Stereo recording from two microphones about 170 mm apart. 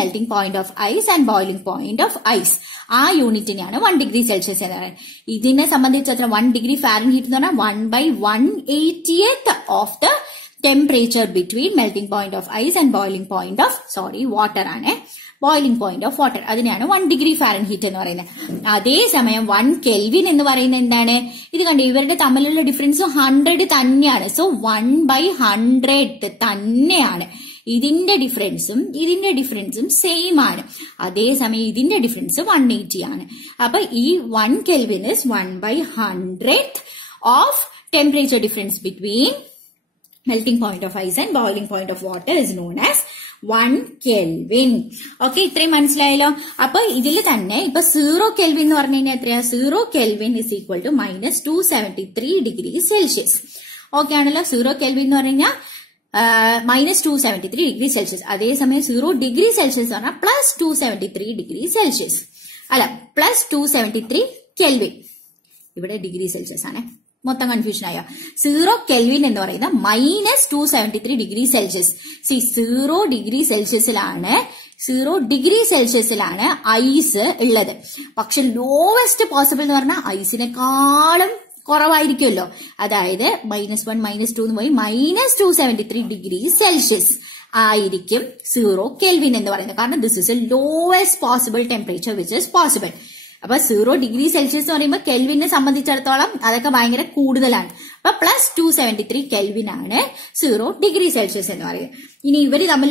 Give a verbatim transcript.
melting point of ice and boiling point of ice. ആ യൂണിറ്റിനെയാണ് one degree Celsius എന്ന് പറയുന്നത്. ഇതിനെ സംബന്ധിച്ച് വൺ ഡിഗ്രി ഫാരൻഹീറ്റ് എന്ന് പറഞ്ഞാൽ one by one എയ്റ്റിയത്ത് of the temperature between melting point of ice and boiling point of sorry water ആണ്. Boiling point of water അതിനെയാണ് one degree Fahrenheit എന്ന് പറയുന്നത്. അതേസമയം വൺ കെൽവിൻ എന്ന് പറയുന്നത് എന്താണ്? ഇത് കണ്ട് ഇവരുടെ തമ്മിലുള്ള ഡിഫറൻസ് ഹൺഡ്രഡ് തന്നെയാണ്. സോ വൺ ബൈ ഹൺഡ്രഡ് തന്നെയാണ്. ഇതിന്റെ ഡിഫറൻസും ഇതിന്റെ ഡിഫറൻസും സെയിം ആണ്. അതേസമയം ഇതിന്റെ ഡിഫറൻസ് വൺ എയ്റ്റി ആണ്. അപ്പൊ ഈ one kelvin is one by hundred of temperature difference between melting point of ice and boiling point of water is known as one Kelvin. Okay, ഇത്രയും മനസ്സിലായല്ലോ. അപ്പൊ ഇതിൽ തന്നെ ഇപ്പൊ സീറോ കെൽവിൻ എന്ന് പറഞ്ഞു കഴിഞ്ഞാൽ എത്രയാ? Zero kelvin is equal to minus two seventy three degree Celsius. Okay ആണല്ലോ. സീറോ കെൽവിൻ എന്ന് പറഞ്ഞു കഴിഞ്ഞാൽ minus two seventy three degree Celsius. അതേസമയം സീറോ ഡിഗ്രി സെൽഷ്യസ് പറഞ്ഞാൽ plus two seventy three degree Celsius. അല്ല, plus two seventy three kelvin. ഇവിടെ degree Celsius ആണ്. മൊത്തം കൺഫ്യൂഷൻ ആയോ? സീറോ കെൽവിൻ എന്ന് പറയുന്ന minus two seventy three degree Celsius. C zero degree സെൽഷ്യസിലാണ് zero degree സെൽഷ്യസിലാണ് ice ഉള്ളത്. പക്ഷെ ലോവസ്റ്റ് പോസിബിൾ എന്ന് പറഞ്ഞാൽ ഐസിനെക്കാളും കുറവായിരിക്കുമല്ലോ. അതായത് മൈനസ് വൺ മൈനസ് ടു എന്ന് പോയി minus two seventy three degree Celsius ആയിരിക്കും സീറോ കെൽവിൻ എന്ന് പറയുന്നത്. കാരണം this is A lowest possible temperature which is possible. അപ്പൊ സീറോ ഡിഗ്രി സെൽഷ്യസ് എന്ന് പറയുമ്പോൾ കെൽവിനെ സംബന്ധിച്ചിടത്തോളം അതൊക്കെ ഭയങ്കര കൂടുതലാണ്. അപ്പൊ plus two seventy three kelvin ആണ് സീറോ ഡിഗ്രി സെൽഷ്യസ് എന്ന് പറയുന്നത്. ഇനി ഇവര് തമ്മിൽ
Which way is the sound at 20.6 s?
30° left (ahead or behind).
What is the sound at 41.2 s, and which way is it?
A woman's voice, 40° left (ahead or behind).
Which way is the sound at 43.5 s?
30° left (ahead or behind).